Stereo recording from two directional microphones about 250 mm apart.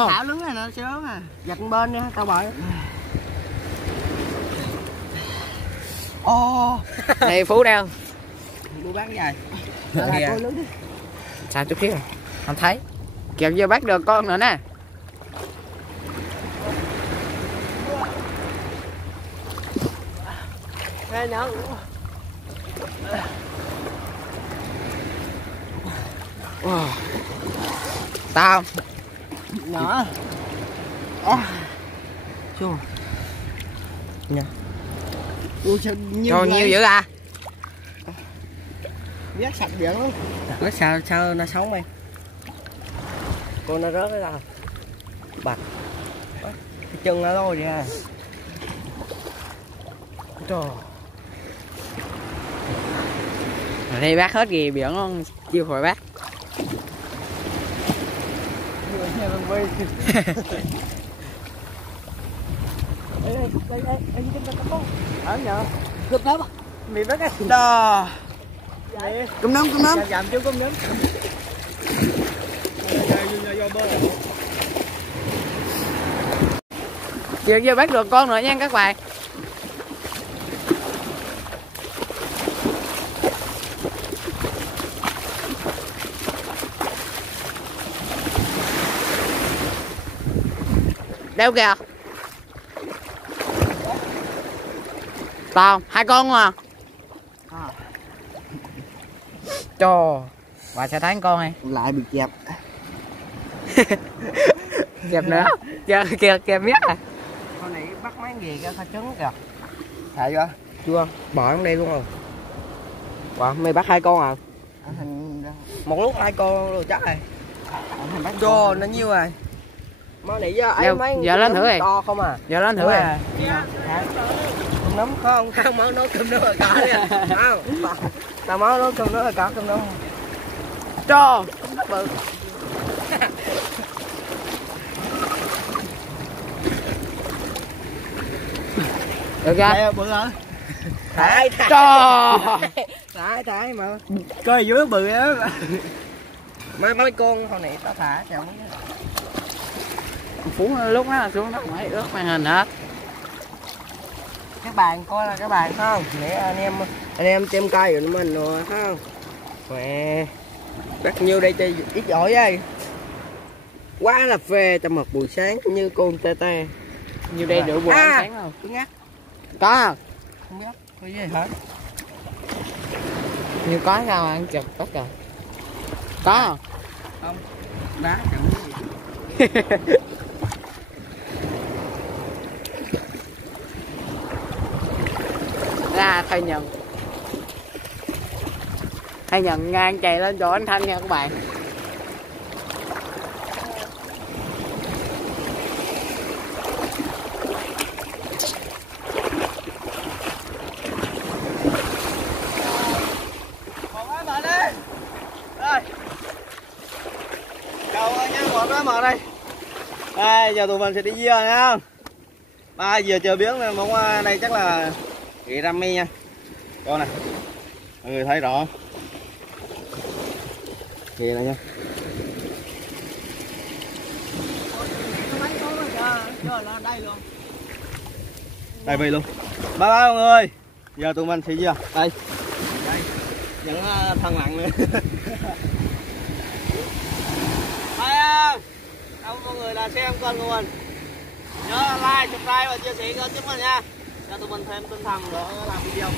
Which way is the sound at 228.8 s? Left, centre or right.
Centre.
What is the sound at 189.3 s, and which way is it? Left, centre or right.
Speech, centre.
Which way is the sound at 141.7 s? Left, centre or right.
Centre.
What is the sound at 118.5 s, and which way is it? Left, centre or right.
Speech, left.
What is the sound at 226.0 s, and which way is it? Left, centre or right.
Boat, centre.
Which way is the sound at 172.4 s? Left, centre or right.
Right.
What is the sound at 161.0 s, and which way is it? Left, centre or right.
Speech, left.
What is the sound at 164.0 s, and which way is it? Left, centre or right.
Speech, left.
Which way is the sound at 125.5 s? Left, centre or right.
Right.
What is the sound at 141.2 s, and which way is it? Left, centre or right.
Speech, right.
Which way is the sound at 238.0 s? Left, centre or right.
Centre.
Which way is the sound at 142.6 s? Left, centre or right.
Right.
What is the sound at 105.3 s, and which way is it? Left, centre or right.
Speech, centre.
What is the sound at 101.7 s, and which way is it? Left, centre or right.
Speech, centre.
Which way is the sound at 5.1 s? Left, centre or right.
Centre.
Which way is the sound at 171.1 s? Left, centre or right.
Right.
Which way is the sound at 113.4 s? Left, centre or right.
Centre.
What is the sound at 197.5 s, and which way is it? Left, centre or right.
Boat, centre.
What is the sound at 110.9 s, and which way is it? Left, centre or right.
Speech, left.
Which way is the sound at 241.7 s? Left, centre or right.
Centre.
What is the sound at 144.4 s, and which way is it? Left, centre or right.
Speech, centre.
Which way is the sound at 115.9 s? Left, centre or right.
Left.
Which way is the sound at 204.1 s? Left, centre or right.
Centre.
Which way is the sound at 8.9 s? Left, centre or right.
Left.